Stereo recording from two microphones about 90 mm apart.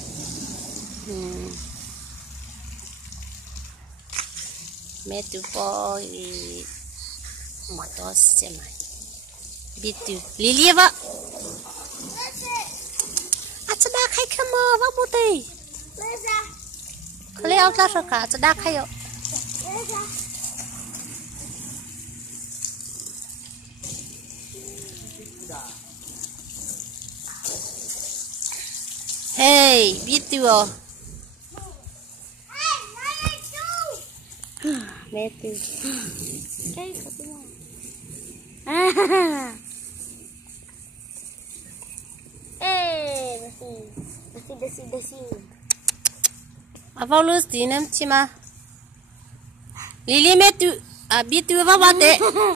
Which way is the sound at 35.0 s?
25° left (ahead or behind).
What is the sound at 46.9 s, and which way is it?
A woman's voice, 15° right (ahead or behind).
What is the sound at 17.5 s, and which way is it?
A woman's voice, 20° right (ahead or behind).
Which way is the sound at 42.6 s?
20° left (ahead or behind).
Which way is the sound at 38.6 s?
15° left (ahead or behind).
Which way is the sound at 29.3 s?
20° right (ahead or behind).